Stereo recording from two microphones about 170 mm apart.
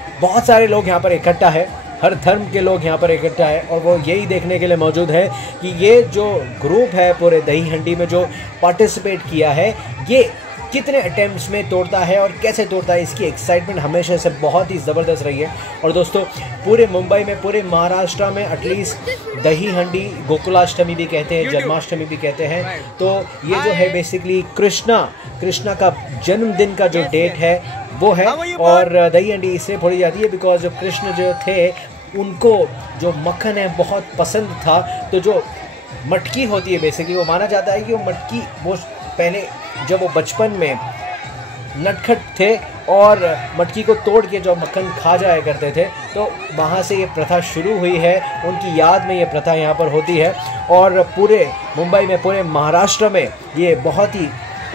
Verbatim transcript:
बहुत सारे लोग यहाँ पर इकट्ठा है, हर धर्म के लोग यहाँ पर इकट्ठा है और वो यही देखने के लिए मौजूद है कि ये जो ग्रुप है पूरे दही हंडी में जो पार्टिसिपेट किया है ये कितने अटेम्प्ट्स में तोड़ता है और कैसे तोड़ता है। इसकी एक्साइटमेंट हमेशा से बहुत ही ज़बरदस्त रही है। और दोस्तों पूरे मुंबई में, पूरे महाराष्ट्र में एटलीस्ट दही हंडी गोकुलाष्टमी भी कहते हैं, जन्माष्टमी भी कहते हैं। तो ये जो है बेसिकली कृष्णा कृष्णा का जन्मदिन का जो डेट है वो है और दही हंडी इसलिए फोड़ी जाती है बिकॉज जो कृष्ण जो थे उनको जो मक्खन है बहुत पसंद था। तो जो मटकी होती है बेसिकली वो माना जाता है कि वो मटकी वो पहले जब वो बचपन में नटखट थे और मटकी को तोड़ के जो मक्खन खा जाया करते थे तो वहाँ से ये प्रथा शुरू हुई है। उनकी याद में ये प्रथा यहाँ पर होती है और पूरे मुंबई में, पूरे महाराष्ट्र में ये बहुत ही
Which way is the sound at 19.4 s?
40° left (ahead or behind).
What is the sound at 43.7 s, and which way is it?
A man's voice, 40° left (ahead or behind).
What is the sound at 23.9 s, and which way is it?
Speech, 40° left (ahead or behind).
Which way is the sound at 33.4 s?
45° left (ahead or behind).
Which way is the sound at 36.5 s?
40° left (ahead or behind).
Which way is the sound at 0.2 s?
40° left (ahead or behind).